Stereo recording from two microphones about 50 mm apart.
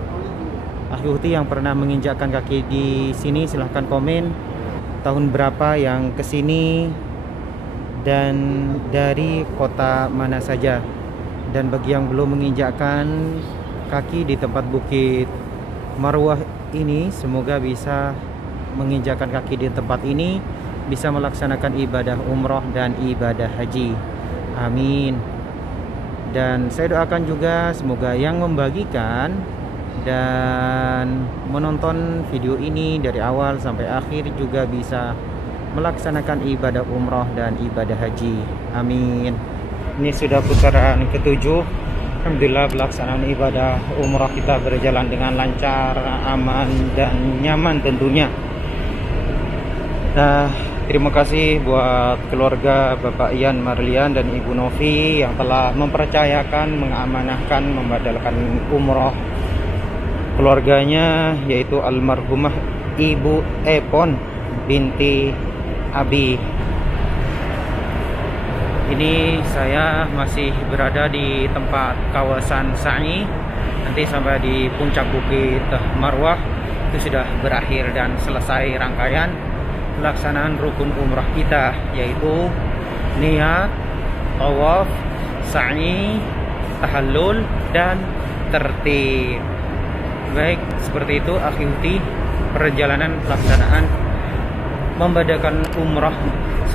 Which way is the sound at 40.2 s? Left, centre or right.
Left.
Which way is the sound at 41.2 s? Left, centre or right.
Left.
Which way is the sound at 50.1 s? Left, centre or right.
Left.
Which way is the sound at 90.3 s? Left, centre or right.
Centre.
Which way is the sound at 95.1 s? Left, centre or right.
Centre.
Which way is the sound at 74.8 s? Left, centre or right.
Left.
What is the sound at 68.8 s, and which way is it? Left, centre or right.
Speech, centre.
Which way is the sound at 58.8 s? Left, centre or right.
Left.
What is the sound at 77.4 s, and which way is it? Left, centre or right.
Speech, centre.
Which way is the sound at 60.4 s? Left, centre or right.
Left.